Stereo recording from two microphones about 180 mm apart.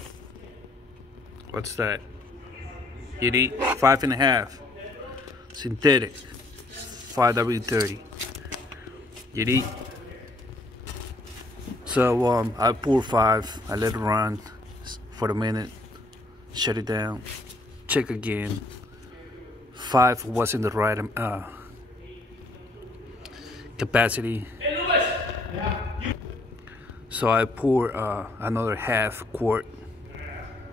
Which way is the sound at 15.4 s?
25° right (ahead or behind).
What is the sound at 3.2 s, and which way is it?
A man's voice, 15° right (ahead or behind).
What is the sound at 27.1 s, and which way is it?
Speech, 5° right (ahead or behind).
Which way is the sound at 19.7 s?
20° right (ahead or behind).